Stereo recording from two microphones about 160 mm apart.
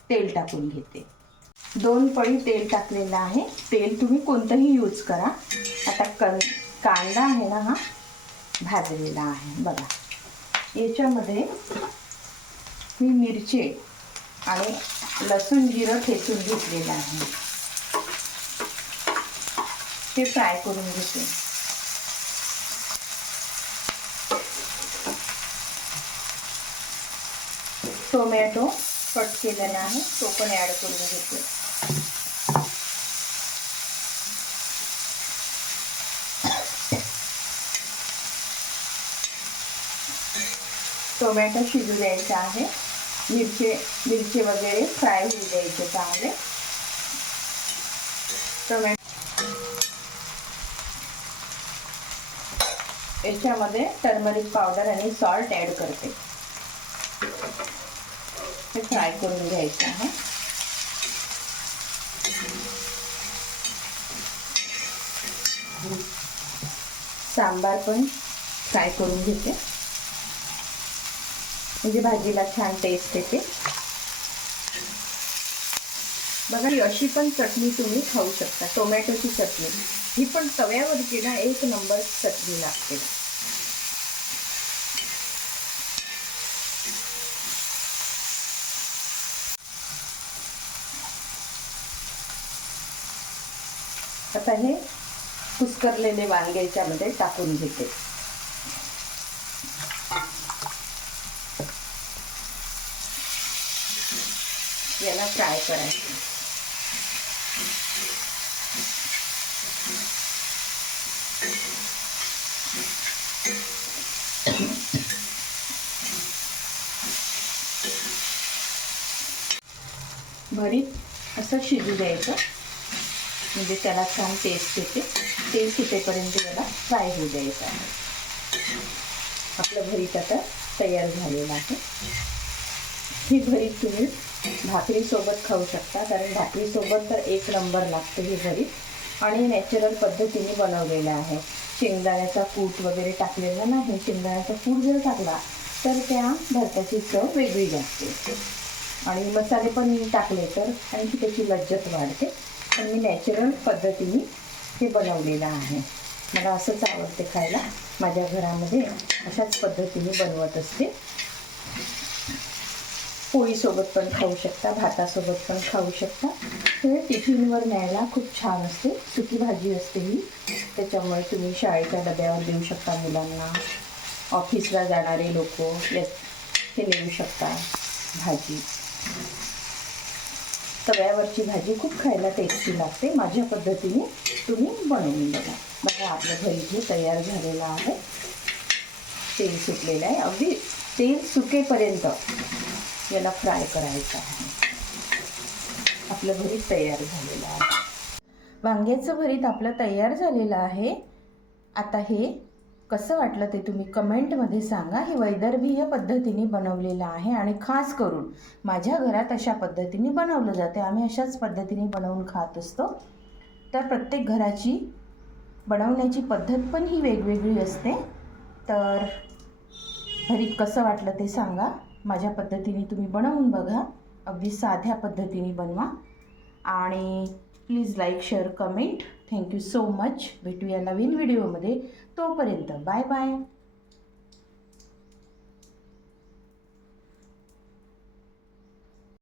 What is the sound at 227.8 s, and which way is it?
A woman's voice, 15° left (ahead or behind).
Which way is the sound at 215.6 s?
20° left (ahead or behind).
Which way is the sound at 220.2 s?
20° left (ahead or behind).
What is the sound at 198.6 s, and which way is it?
A woman's voice, 25° left (ahead or behind).